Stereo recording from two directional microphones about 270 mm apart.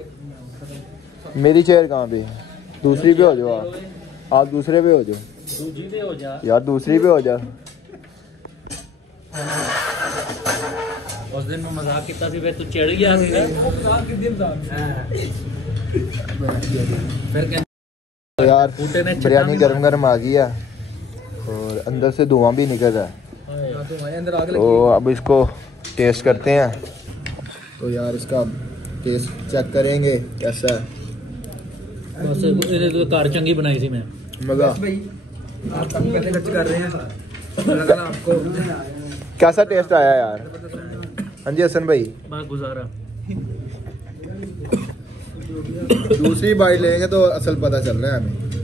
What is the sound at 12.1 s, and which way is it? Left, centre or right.
Speech, left.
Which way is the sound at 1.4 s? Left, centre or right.
Centre.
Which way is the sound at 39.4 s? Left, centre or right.
Centre.